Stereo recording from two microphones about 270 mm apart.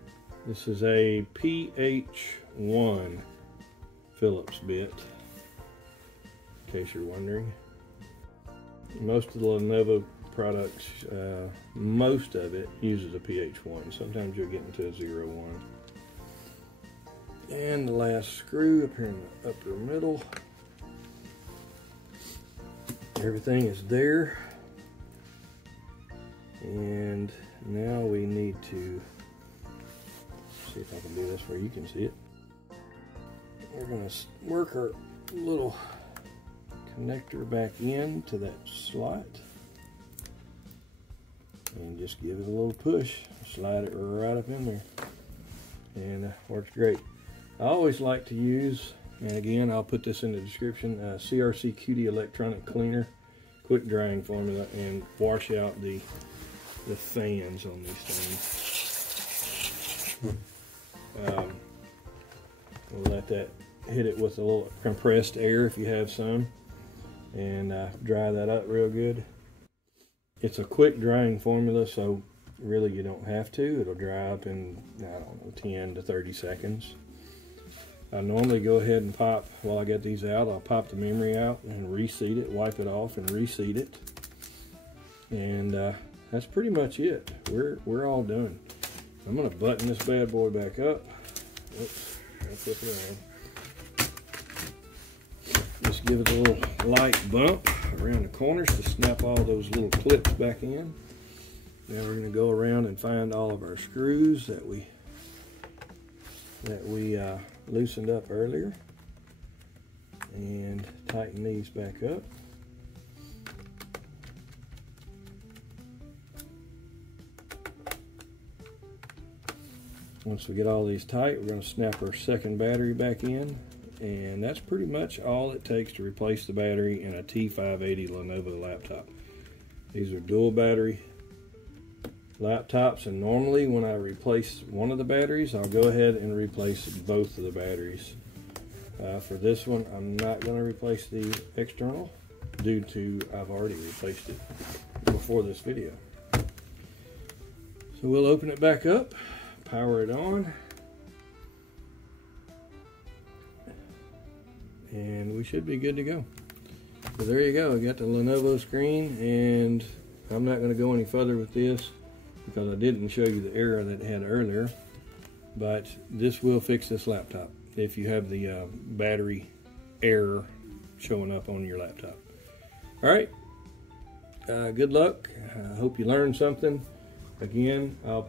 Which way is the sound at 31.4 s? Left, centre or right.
Centre.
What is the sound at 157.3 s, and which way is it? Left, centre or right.
Speech, right.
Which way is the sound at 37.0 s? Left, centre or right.
Centre.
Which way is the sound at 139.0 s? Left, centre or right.
Right.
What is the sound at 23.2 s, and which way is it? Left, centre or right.
Speech, centre.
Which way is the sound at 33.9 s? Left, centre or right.
Centre.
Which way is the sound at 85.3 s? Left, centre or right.
Centre.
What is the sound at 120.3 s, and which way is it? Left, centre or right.
Speech, centre.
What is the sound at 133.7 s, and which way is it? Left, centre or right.
Speech, right.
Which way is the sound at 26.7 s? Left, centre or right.
Centre.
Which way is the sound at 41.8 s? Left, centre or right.
Centre.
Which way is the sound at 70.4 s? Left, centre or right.
Right.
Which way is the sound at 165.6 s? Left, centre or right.
Right.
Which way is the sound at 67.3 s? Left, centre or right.
Centre.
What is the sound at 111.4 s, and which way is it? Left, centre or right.
Speech, centre.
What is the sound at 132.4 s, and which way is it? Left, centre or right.
Speech, right.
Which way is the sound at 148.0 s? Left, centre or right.
Right.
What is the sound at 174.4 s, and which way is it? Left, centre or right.
Speech, right.